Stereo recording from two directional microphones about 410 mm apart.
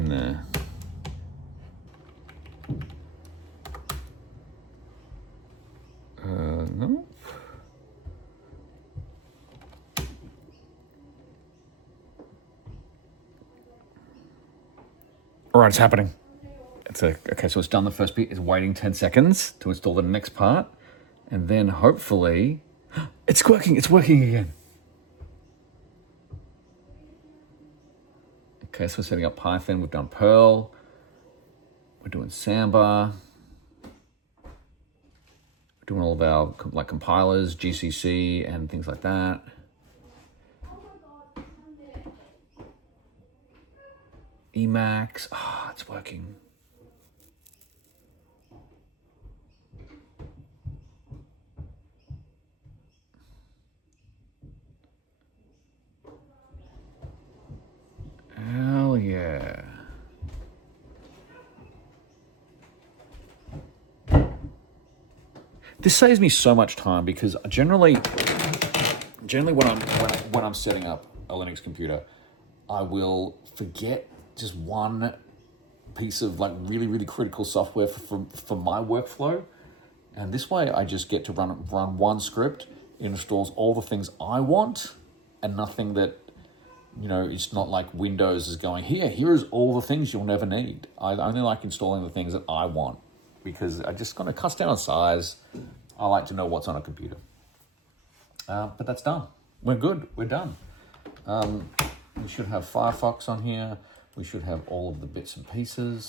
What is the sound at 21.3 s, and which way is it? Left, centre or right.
Speech, right.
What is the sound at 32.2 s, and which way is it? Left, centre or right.
Speech, right.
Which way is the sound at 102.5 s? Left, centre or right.
Centre.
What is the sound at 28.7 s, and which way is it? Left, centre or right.
Speech, right.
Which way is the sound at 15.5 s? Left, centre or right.
Right.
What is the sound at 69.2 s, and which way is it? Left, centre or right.
Speech, centre.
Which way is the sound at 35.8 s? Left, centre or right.
Right.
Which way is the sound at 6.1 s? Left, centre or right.
Right.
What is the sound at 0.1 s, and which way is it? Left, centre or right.
Speech, right.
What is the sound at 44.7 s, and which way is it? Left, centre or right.
Speech, right.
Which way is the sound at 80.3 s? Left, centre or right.
Centre.